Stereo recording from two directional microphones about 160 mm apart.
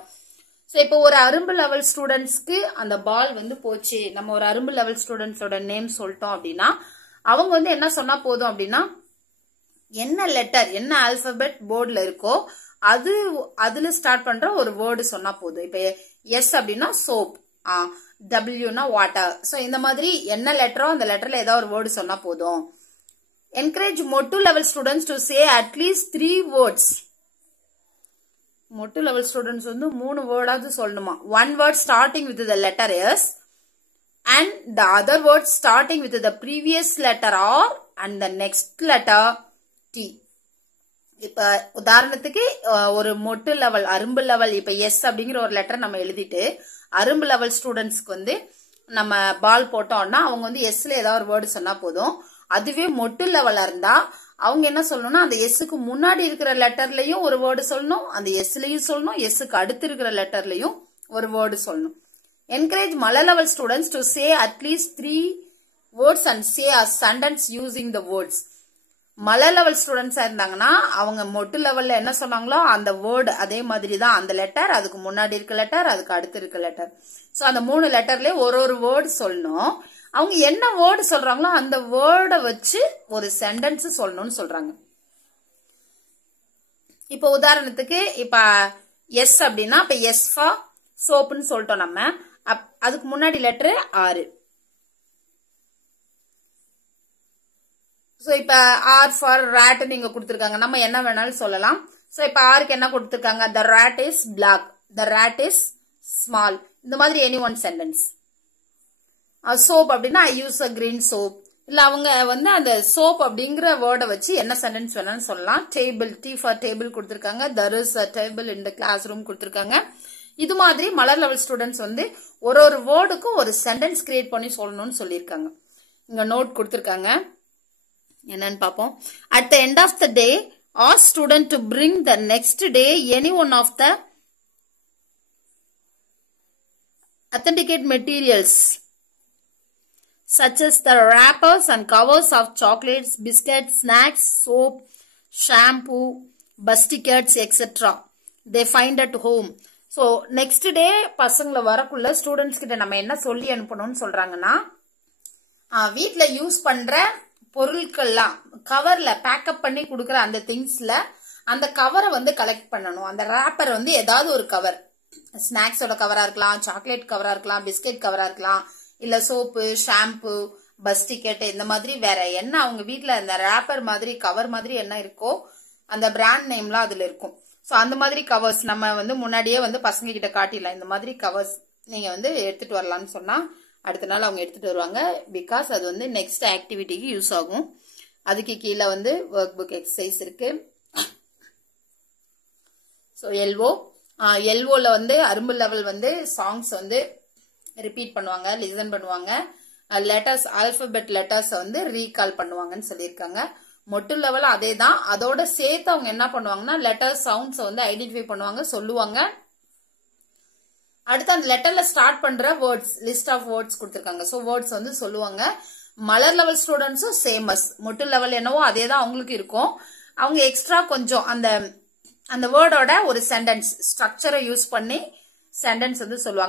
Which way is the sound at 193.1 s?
30° left (ahead or behind).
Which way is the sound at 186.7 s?
50° left (ahead or behind).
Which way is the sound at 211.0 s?
25° left (ahead or behind).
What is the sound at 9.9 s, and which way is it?
A woman's voice, 10° left (ahead or behind).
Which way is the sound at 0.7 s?
25° left (ahead or behind).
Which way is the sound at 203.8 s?
25° left (ahead or behind).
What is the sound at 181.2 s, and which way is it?
A woman's voice, 20° left (ahead or behind).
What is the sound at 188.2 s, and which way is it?
A woman's voice, 35° left (ahead or behind).